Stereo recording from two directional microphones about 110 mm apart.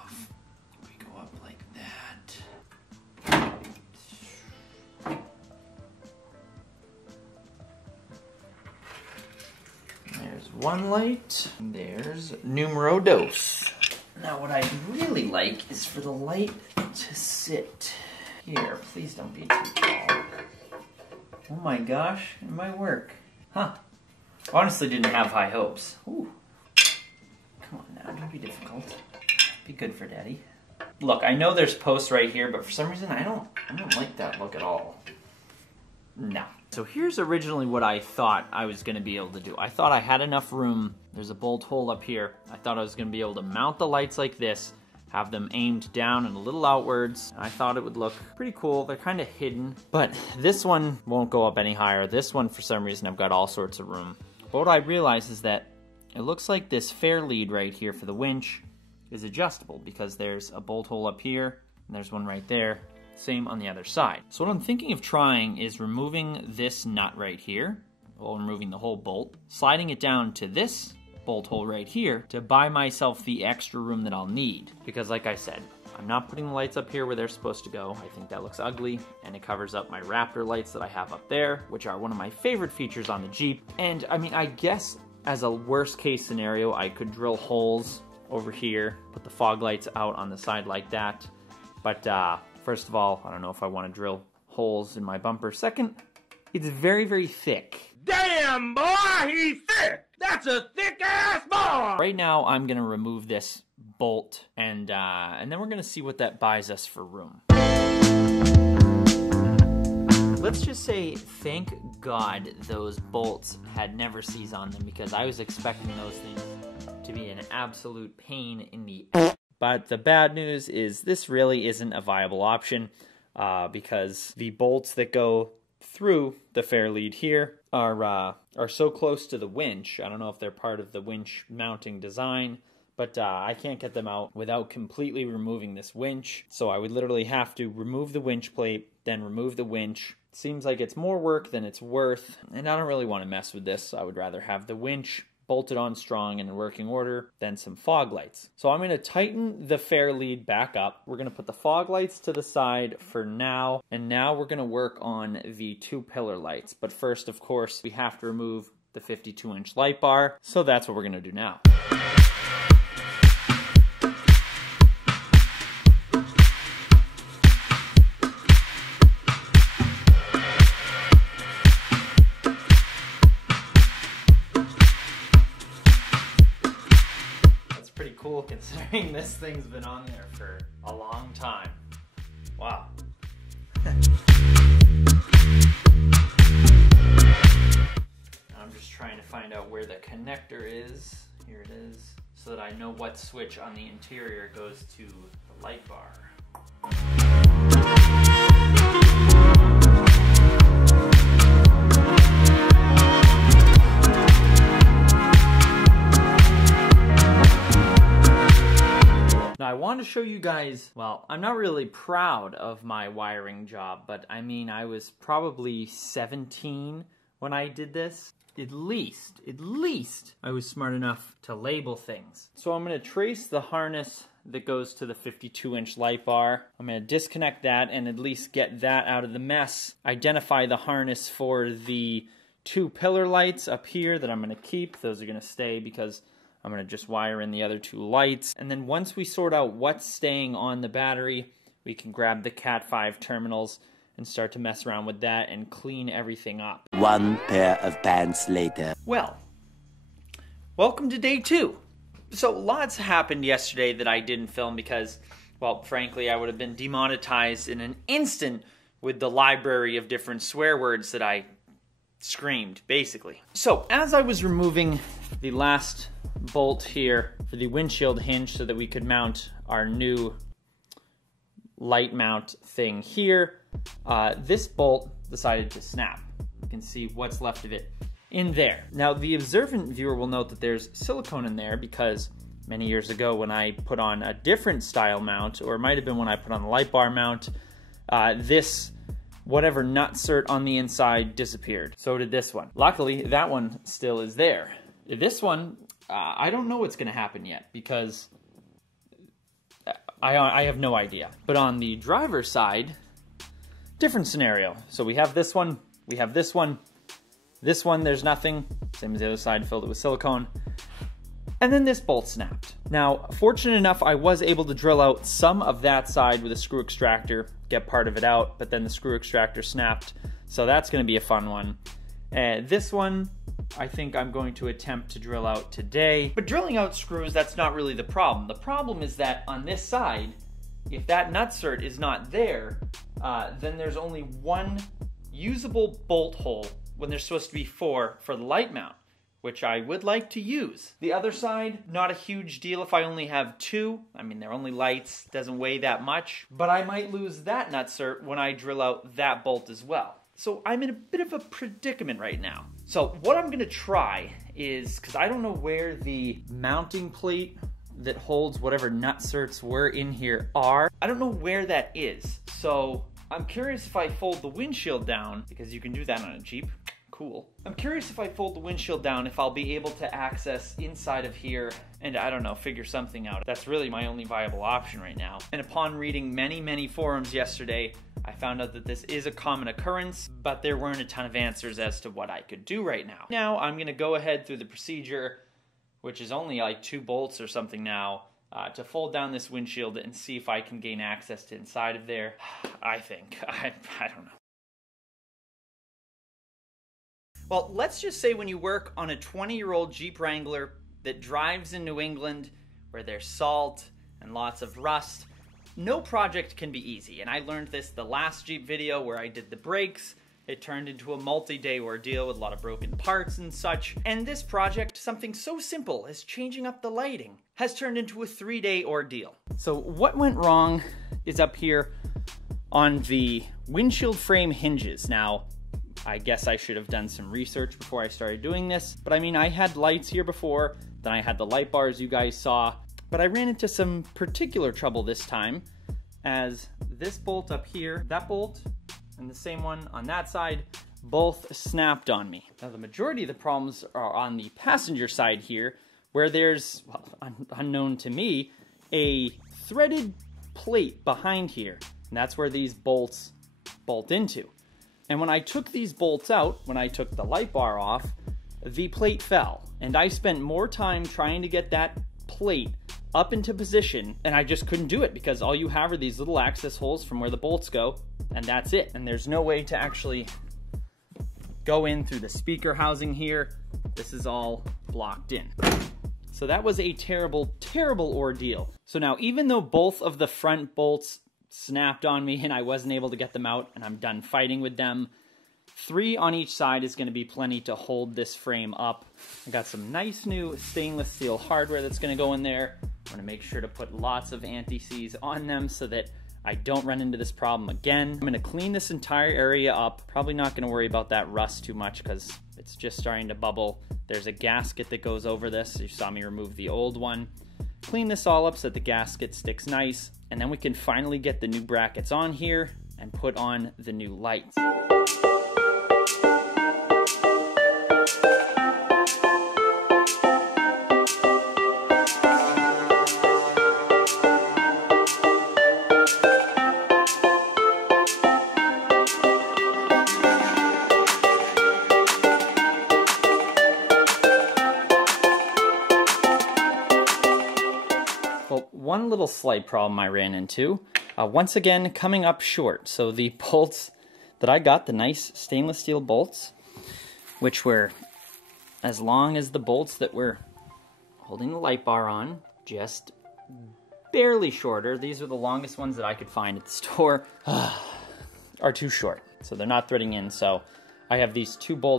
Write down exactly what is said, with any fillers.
We go up like that. There's one light. There's numero dos. Now what I'd really like is for the light to sit here. Please don't be too tall. Oh my gosh, it might work. Huh. Honestly didn't have high hopes. Ooh. Come on now, don't be difficult. Be good for Daddy. Look, I know there's posts right here, but for some reason I don't I don't like that look at all. No. So here's originally what I thought I was gonna be able to do. I thought I had enough room. There's a bolt hole up here. I thought I was gonna be able to mount the lights like this, have them aimed down and a little outwards. I thought it would look pretty cool. They're kind of hidden, but this one won't go up any higher. This one, for some reason, I've got all sorts of room. But what I realized is that it looks like this fair lead right here for the winch is adjustable because there's a bolt hole up here and there's one right there. Same on the other side. So what I'm thinking of trying is removing this nut right here, or removing the whole bolt, sliding it down to this bolt hole right here to buy myself the extra room that I'll need. Because like I said, I'm not putting the lights up here where they're supposed to go. I think that looks ugly, and it covers up my Raptor lights that I have up there, which are one of my favorite features on the Jeep. And I mean, I guess as a worst case scenario, I could drill holes over here, put the fog lights out on the side like that. But uh, first of all, I don't know if I want to drill holes in my bumper. Second, it's very, very thick. Damn, boy, he's thick! That's a thick-ass boy! Right now, I'm going to remove this bolt, and, uh, and then we're going to see what that buys us for room. Let's just say, thank God those bolts had never seized on them, because I was expecting those things to be an absolute pain in the ass. But the bad news is this really isn't a viable option, uh, because the bolts that go through the fair lead here are uh, are so close to the winch. I don't know if they're part of the winch mounting design, but uh, I can't get them out without completely removing this winch. So I would literally have to remove the winch plate, then remove the winch. Seems like it's more work than it's worth, and I don't really want to mess with this. I would rather have the winch bolted on strong and in working order, then some fog lights. So I'm going to tighten the fair lead back up. We're going to put the fog lights to the side for now, and now we're going to work on the two pillar lights. But first, of course, we have to remove the fifty-two inch light bar, so that's what we're going to do now. Cool, considering this thing's been on there for a long time. Wow. I'm just trying to find out where the connector is. Here it is. So that I know what switch on the interior goes to the light bar. Now I want to show you guys, well, I'm not really proud of my wiring job, but I mean, I was probably seventeen when I did this. At least, at least, I was smart enough to label things. So I'm going to trace the harness that goes to the fifty-two inch light bar. I'm going to disconnect that and at least get that out of the mess. Identify the harness for the two pillar lights up here that I'm going to keep. Those are going to stay because I'm going to just wire in the other two lights. And then once we sort out what's staying on the battery, we can grab the cat five terminals and start to mess around with that and clean everything up. One pair of pants later. Well, welcome to day two. So lots happened yesterday that I didn't film because, well, frankly, I would have been demonetized in an instant with the library of different swear words that I screamed, basically. So as I was removing the last bolt here for the windshield hinge so that we could mount our new light mount thing here, uh, this bolt decided to snap. You can see what's left of it in there. Now the observant viewer will note that there's silicone in there because many years ago when I put on a different style mount, or it might have been when I put on the light bar mount, uh, this whatever nutsert on the inside disappeared. So did this one. Luckily, that one still is there. This one, uh, I don't know what's gonna happen yet because I, I have no idea. But on the driver's side, different scenario. So we have this one, we have this one, this one, there's nothing. Same as the other side, filled it with silicone. And then this bolt snapped. Now, fortunate enough, I was able to drill out some of that side with a screw extractor, get part of it out, but then the screw extractor snapped. So that's gonna be a fun one. Uh, this one, I think I'm going to attempt to drill out today. But drilling out screws, that's not really the problem. The problem is that on this side, if that nutsert is not there, uh, then there's only one usable bolt hole when there's supposed to be four for the light mount, which I would like to use. The other side, not a huge deal if I only have two. I mean, they're only lights, doesn't weigh that much, but I might lose that nutsert when I drill out that bolt as well. So I'm in a bit of a predicament right now. So what I'm gonna try is, because I don't know where the mounting plate that holds whatever nutserts were in here are, I don't know where that is. So I'm curious if I fold the windshield down, because you can do that on a Jeep, cool. I'm curious if I fold the windshield down, if I'll be able to access inside of here and, I don't know, figure something out. That's really my only viable option right now. And upon reading many, many forums yesterday, I found out that this is a common occurrence, but there weren't a ton of answers as to what I could do right now. Now, I'm gonna go ahead through the procedure, which is only like two bolts or something now, uh, to fold down this windshield and see if I can gain access to inside of there. I think, I, I don't know. Well, let's just say when you work on a twenty-year-old Jeep Wrangler that drives in New England, where there's salt and lots of rust, no project can be easy. And I learned this the last Jeep video where I did the brakes. It turned into a multi-day ordeal with a lot of broken parts and such. And this project, something so simple as changing up the lighting, has turned into a three-day ordeal. So what went wrong is up here on the windshield frame hinges. Now, I guess I should have done some research before I started doing this, but I mean, I had lights here before, then I had the light bars you guys saw, but I ran into some particular trouble this time, as this bolt up here, that bolt, and the same one on that side, both snapped on me. Now, the majority of the problems are on the passenger side here, where there's, well, un unknown to me, a threaded plate behind here, and that's where these bolts bolt into. And when I took these bolts out, when I took the light bar off, the plate fell. And I spent more time trying to get that plate up into position, and I just couldn't do it because all you have are these little access holes from where the bolts go, and that's it. And there's no way to actually go in through the speaker housing here. This is all blocked in. So that was a terrible, terrible ordeal. So now, even though both of the front bolts snapped on me and I wasn't able to get them out and I'm done fighting with them, three on each side is going to be plenty to hold this frame up. I got some nice new stainless steel hardware that's going to go in there. I'm going to make sure to put lots of anti-seize on them so that I don't run into this problem again. I'm going to clean this entire area up. Probably not going to worry about that rust too much because it's just starting to bubble. There's a gasket that goes over this. You saw me remove the old one. Clean this all up so that the gasket sticks nice, and then we can finally get the new brackets on here and put on the new lights. One little slight problem I ran into, uh, once again coming up short. So the bolts that I got, the nice stainless steel bolts, which were as long as the bolts that were holding the light bar on, just barely shorter. These are the longest ones that I could find at the store, are too short. So they're not threading in. So I have these two bolts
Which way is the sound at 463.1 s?
45° left (ahead or behind).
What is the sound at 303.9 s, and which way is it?
A woman's voice, 40° left (ahead or behind).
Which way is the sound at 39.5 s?
30° left (ahead or behind).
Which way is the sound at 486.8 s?
30° left (ahead or behind).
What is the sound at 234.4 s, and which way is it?
Speech, 25° left (ahead or behind).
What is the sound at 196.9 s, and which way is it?
Music, 5° left (ahead or behind).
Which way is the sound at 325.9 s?
20° left (ahead or behind).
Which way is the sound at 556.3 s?
55° left (ahead or behind).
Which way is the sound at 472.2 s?
20° left (ahead or behind).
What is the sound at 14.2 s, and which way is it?
Speech, 20° right (ahead or behind).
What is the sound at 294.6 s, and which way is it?
Speech, 50° left (ahead or behind).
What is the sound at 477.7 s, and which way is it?
Speech, 40° left (ahead or behind).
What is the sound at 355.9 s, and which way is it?
Speech, 35° right (ahead or behind).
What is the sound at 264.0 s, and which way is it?
Speech, 25° right (ahead or behind).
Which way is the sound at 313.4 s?
40° left (ahead or behind).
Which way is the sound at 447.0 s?
30° left (ahead or behind).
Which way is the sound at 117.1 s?
5° left (ahead or behind).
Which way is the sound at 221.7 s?
15° left (ahead or behind).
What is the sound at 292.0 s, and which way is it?
Speech, 15° left (ahead or behind).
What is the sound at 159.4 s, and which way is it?
Speech, 50° left (ahead or behind).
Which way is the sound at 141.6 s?
55° left (ahead or behind).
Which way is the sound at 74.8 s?
10° left (ahead or behind).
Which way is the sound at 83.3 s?
25° left (ahead or behind).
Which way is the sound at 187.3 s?
Centre (ahead or behind).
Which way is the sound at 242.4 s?
20° left (ahead or behind).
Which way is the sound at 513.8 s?
50° left (ahead or behind).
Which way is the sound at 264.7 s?
45° right (ahead or behind).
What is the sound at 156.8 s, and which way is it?
Speech, 35° left (ahead or behind).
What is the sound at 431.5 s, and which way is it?
Speech, 40° left (ahead or behind).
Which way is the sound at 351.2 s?
5° right (ahead or behind).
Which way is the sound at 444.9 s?
50° left (ahead or behind).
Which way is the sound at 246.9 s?
Centre (ahead or behind).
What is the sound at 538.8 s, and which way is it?
Speech, 20° left (ahead or behind).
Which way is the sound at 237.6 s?
50° left (ahead or behind).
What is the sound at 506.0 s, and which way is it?
Speech, 40° left (ahead or behind).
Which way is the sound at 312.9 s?
25° left (ahead or behind).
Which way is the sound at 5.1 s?
Centre (ahead or behind).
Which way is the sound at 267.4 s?
45° left (ahead or behind).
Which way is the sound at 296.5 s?
35° left (ahead or behind).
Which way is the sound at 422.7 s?
50° left (ahead or behind).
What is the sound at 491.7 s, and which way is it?
Speech, 45° left (ahead or behind).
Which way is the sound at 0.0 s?
Centre (ahead or behind).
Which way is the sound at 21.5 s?
15° right (ahead or behind).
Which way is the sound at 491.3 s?
50° left (ahead or behind).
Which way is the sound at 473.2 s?
Centre (ahead or behind).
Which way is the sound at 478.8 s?
50° left (ahead or behind).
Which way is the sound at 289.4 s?
40° left (ahead or behind).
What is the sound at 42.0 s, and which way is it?
Speech, 15° left (ahead or behind).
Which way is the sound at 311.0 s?
10° left (ahead or behind).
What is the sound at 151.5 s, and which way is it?
Speech, 20° left (ahead or behind).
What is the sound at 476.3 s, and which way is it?
Speech, 60° left (ahead or behind).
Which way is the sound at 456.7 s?
55° left (ahead or behind).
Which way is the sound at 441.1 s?
30° left (ahead or behind).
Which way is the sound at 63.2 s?
15° right (ahead or behind).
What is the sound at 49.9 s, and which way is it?
Speech, 40° left (ahead or behind).